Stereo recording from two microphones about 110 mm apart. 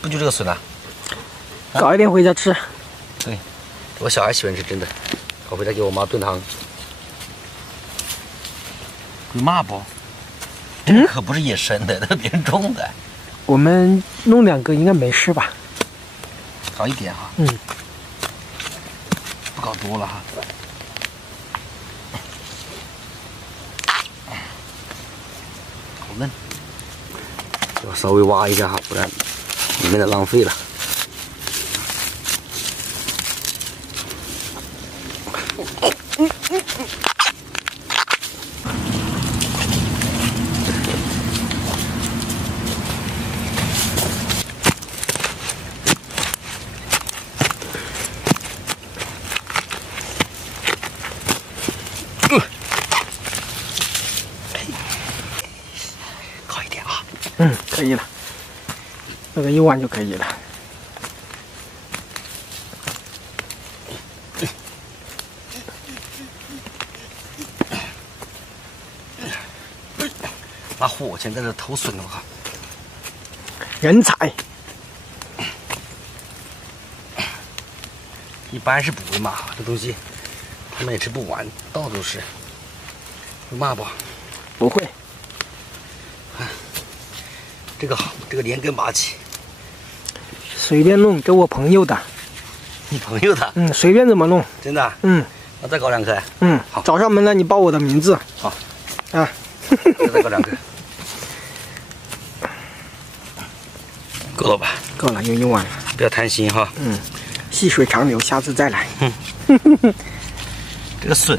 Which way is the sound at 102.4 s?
Centre (ahead or behind).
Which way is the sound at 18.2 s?
Centre (ahead or behind).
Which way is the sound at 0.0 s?
Centre (ahead or behind).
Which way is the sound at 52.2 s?
Centre (ahead or behind).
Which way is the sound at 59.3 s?
5° left (ahead or behind).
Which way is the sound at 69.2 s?
10° left (ahead or behind).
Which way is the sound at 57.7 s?
Centre (ahead or behind).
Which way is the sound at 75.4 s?
5° left (ahead or behind).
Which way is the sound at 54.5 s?
5° left (ahead or behind).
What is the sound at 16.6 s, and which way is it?
Speech, centre (ahead or behind).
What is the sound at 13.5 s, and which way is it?
Speech, 15° left (ahead or behind).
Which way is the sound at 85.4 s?
15° left (ahead or behind).